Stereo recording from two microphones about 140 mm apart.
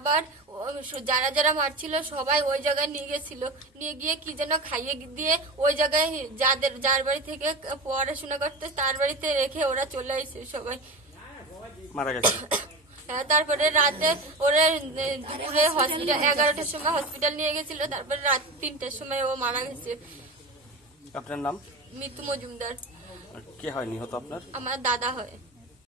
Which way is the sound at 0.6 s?
35° right (ahead or behind).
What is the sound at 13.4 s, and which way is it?
A woman's voice, 65° right (ahead or behind).